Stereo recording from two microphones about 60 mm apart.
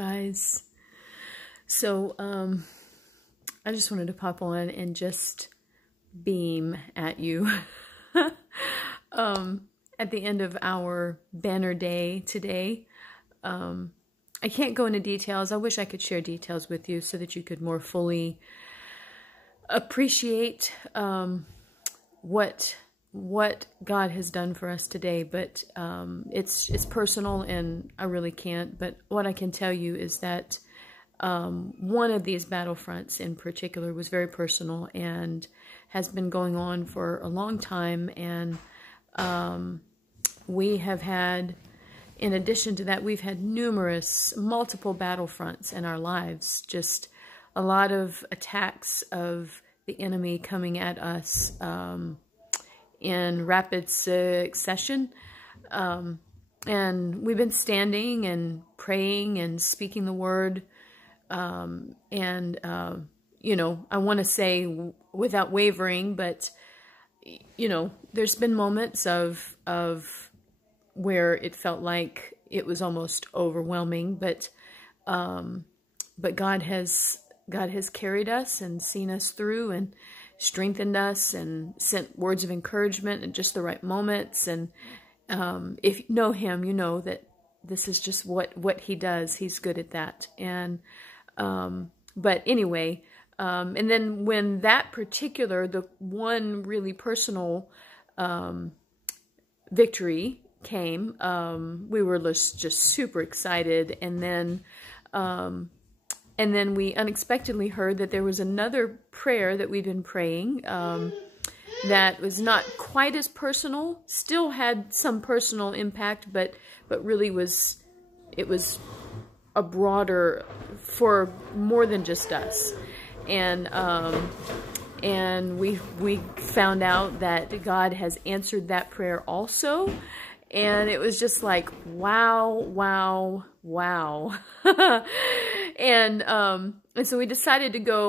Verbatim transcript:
Guys, so um, I just wanted to pop on and just beam at you. um, at the end of our banner day today, um, I can't go into details. I wish I could share details with you so that you could more fully appreciate um, what what God has done for us today, but um, it's it's personal and I really can't. But what I can tell you is that um, one of these battlefronts in particular was very personal and has been going on for a long time. And um, we have had, in addition to that, we've had numerous, multiple battlefronts in our lives. Just a lot of attacks of the enemy coming at us um, in rapid succession, um, and we've been standing and praying and speaking the word, um, and uh, you know, I want to say w without wavering, but you know, there's been moments of of where it felt like it was almost overwhelming, but um, but God has God has carried us and seen us through and strengthened us and sent words of encouragement at just the right moments. And um, if you know him, you know that this is just what, what he does. He's good at that. And, um, but anyway, um, and then when that particular, the one really personal um, victory came, um, we were just, just super excited. And then, um, And then we unexpectedly heard that there was another prayer that we'd been praying um, that was not quite as personal, still had some personal impact, but but really was, it was a broader, for more than just us. And um, and we we found out that God has answered that prayer also. And it was just like, wow, wow, wow. and, um, and so we decided to go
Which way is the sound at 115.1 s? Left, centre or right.
Left.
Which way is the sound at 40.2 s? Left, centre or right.
Left.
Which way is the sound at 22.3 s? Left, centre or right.
Left.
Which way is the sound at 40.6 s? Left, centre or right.
Left.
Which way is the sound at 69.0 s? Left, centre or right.
Left.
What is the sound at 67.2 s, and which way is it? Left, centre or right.
Speech, centre.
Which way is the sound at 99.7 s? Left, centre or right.
Left.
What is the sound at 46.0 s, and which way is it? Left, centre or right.
Speech, left.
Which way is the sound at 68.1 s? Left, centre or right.
Left.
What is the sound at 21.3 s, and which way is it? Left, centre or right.
Clicking, left.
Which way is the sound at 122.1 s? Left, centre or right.
Left.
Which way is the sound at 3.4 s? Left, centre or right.
Left.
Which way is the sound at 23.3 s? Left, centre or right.
Left.